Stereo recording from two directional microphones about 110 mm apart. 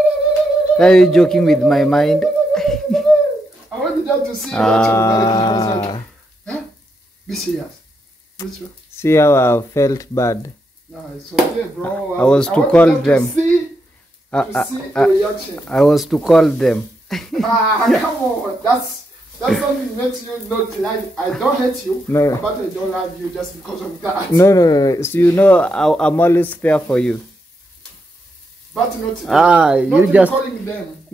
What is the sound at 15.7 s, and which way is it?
Speech, centre (ahead or behind).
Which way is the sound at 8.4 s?
30° left (ahead or behind).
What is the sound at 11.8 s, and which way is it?
Speech, 10° left (ahead or behind).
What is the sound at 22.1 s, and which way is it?
Speech, 25° left (ahead or behind).